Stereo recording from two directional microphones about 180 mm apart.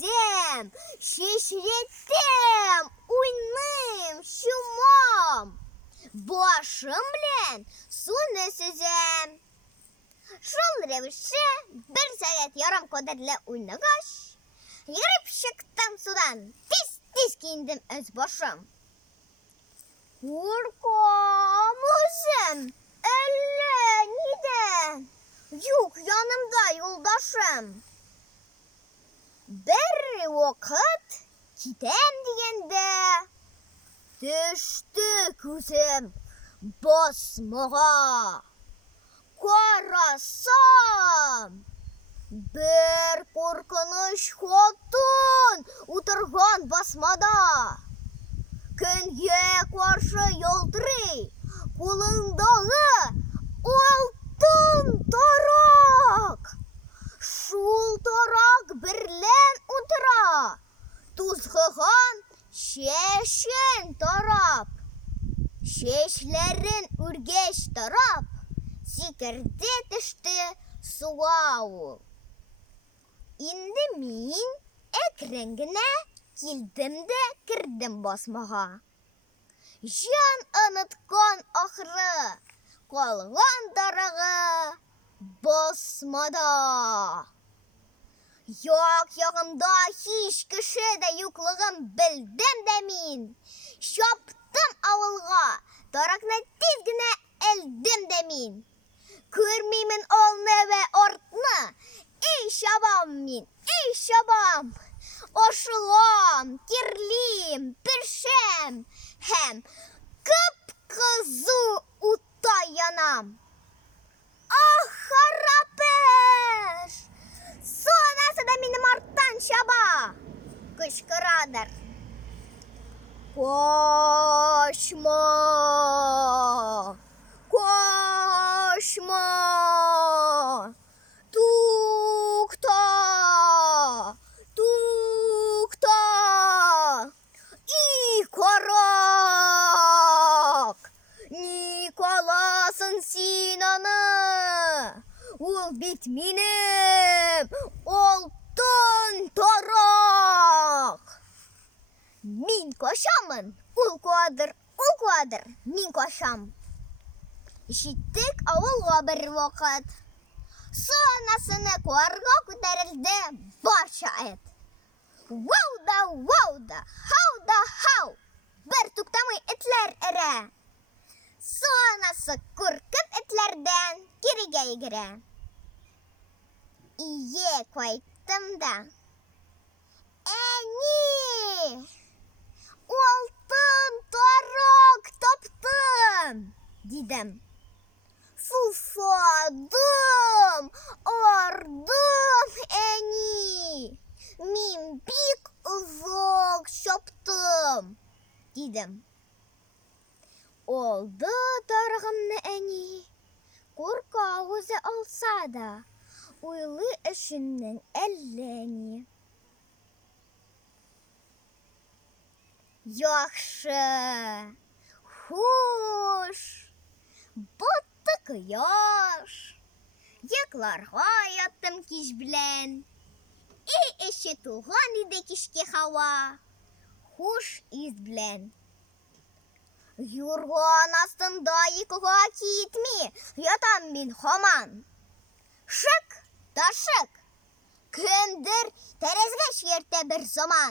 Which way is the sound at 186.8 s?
15° left (ahead or behind).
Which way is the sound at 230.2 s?
15° left (ahead or behind).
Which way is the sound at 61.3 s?
20° left (ahead or behind).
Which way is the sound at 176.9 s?
15° left (ahead or behind).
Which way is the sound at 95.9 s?
15° left (ahead or behind).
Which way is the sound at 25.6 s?
20° left (ahead or behind).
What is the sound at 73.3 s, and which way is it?
A child's voice, 15° left (ahead or behind).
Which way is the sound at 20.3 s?
20° left (ahead or behind).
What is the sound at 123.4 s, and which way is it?
Child singing, 10° left (ahead or behind).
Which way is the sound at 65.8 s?
20° left (ahead or behind).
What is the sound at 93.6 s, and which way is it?
A child's voice, 20° left (ahead or behind).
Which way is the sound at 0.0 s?
15° left (ahead or behind).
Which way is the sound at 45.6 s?
15° left (ahead or behind).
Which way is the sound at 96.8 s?
15° left (ahead or behind).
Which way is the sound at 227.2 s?
50° left (ahead or behind).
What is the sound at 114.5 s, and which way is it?
Child singing, 15° left (ahead or behind).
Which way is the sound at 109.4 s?
20° left (ahead or behind).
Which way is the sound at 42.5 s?
15° left (ahead or behind).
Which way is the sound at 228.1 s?
40° left (ahead or behind).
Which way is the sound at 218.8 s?
40° left (ahead or behind).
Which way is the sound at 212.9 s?
15° left (ahead or behind).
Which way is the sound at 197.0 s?
15° left (ahead or behind).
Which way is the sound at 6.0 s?
20° left (ahead or behind).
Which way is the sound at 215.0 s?
10° left (ahead or behind).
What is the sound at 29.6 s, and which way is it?
A child's voice, 15° left (ahead or behind).